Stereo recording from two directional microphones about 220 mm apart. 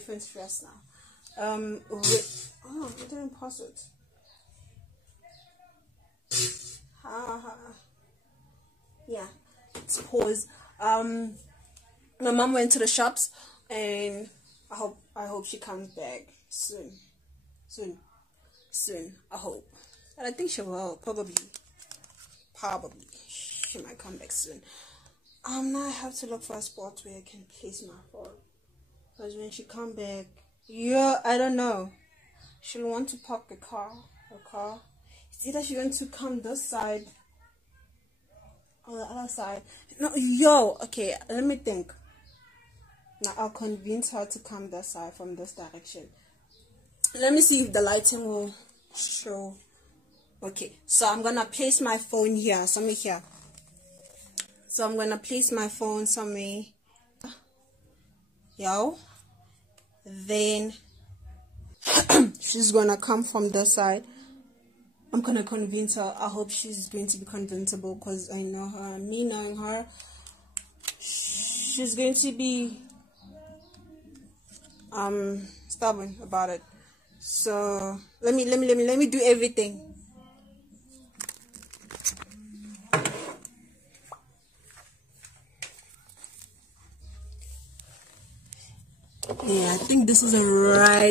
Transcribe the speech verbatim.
different stress now. Um, oh, I didn't pause it. Ha, yeah, it's pause. Um, my mom went to the shops, and I hope I hope she comes back soon, soon, soon. I hope, and I think she will. Probably, probably she might come back soon. Um, now I have to look for a spot where I can place my phone, because when she come back, yeah, I don't know. She'll want to park the car, her car. It's either she's going to come this side or the other side. No, yo, okay, let me think. Now I'll convince her to come this side from this direction. Let me see if the lighting will show. Okay, so I'm gonna place my phone here, somewhere here. So I'm gonna place my phone somewhere. Yo, then she's gonna come from this side. I'm gonna convince her. I hope she's going to be convincible, because I know her. Me knowing her, she's going to be um stubborn about it. So let me let me let me let me do everything. Yeah, I think this is a right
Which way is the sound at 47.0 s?
15° left (ahead or behind).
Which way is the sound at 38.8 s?
10° left (ahead or behind).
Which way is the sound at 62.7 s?
20° right (ahead or behind).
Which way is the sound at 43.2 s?
20° left (ahead or behind).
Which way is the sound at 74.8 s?
10° left (ahead or behind).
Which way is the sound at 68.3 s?
20° left (ahead or behind).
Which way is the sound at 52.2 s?
45° left (ahead or behind).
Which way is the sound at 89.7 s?
40° left (ahead or behind).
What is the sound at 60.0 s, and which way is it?
A woman's voice, centre (ahead or behind).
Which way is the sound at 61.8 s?
5° right (ahead or behind).